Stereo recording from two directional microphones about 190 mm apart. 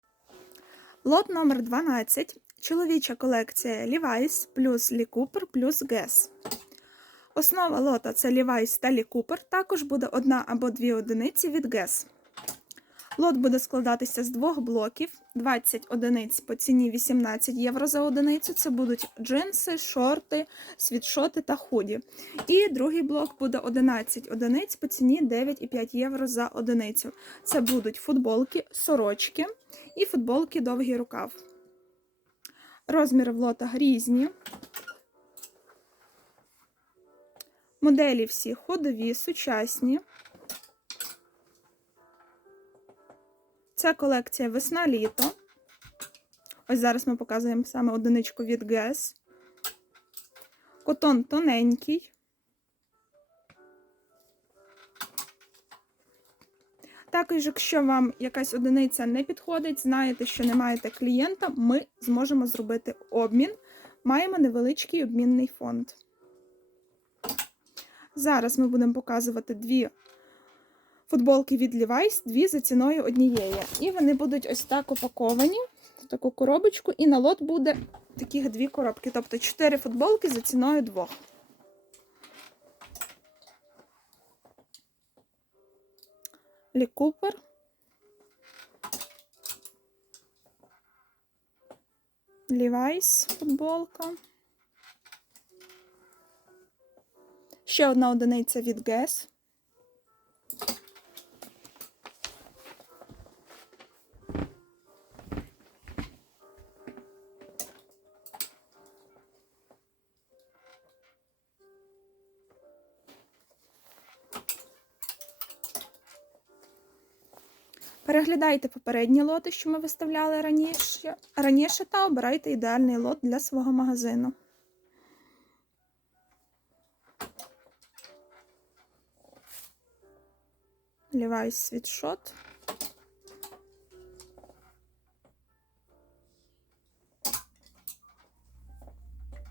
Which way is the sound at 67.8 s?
15° left (ahead or behind).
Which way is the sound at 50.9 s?
15° left (ahead or behind).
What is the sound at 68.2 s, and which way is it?
Speech, 15° left (ahead or behind).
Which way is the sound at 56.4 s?
15° left (ahead or behind).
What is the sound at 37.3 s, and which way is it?
Speech, 15° left (ahead or behind).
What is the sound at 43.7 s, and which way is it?
Speech, 15° left (ahead or behind).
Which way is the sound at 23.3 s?
10° left (ahead or behind).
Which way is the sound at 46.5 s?
15° left (ahead or behind).